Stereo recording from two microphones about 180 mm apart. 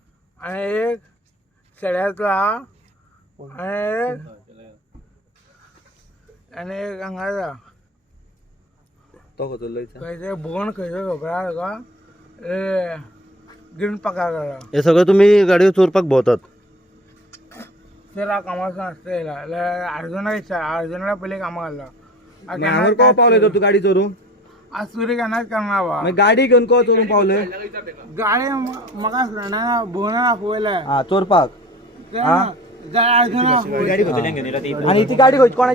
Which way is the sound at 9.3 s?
60° left (ahead or behind).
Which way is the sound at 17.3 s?
15° left (ahead or behind).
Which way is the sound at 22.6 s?
70° left (ahead or behind).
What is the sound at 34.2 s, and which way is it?
Speech, 45° left (ahead or behind).